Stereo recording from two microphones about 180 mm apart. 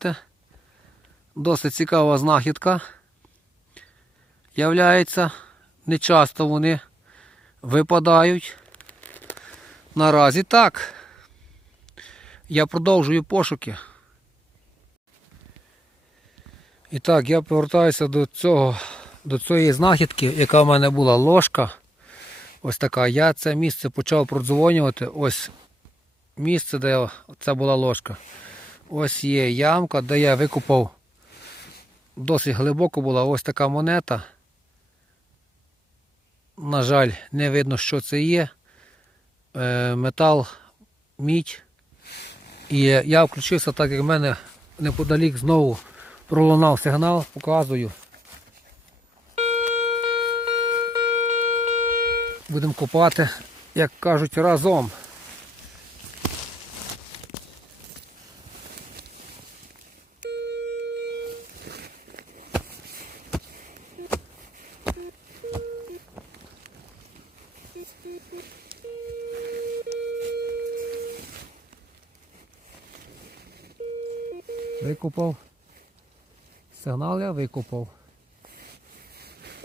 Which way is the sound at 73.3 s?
60° right (ahead or behind).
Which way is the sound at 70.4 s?
55° right (ahead or behind).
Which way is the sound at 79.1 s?
60° right (ahead or behind).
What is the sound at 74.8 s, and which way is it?
Speech, 10° right (ahead or behind).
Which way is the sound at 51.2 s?
45° right (ahead or behind).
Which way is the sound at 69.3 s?
60° right (ahead or behind).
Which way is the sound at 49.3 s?
40° right (ahead or behind).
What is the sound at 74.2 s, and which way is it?
Music, 50° right (ahead or behind).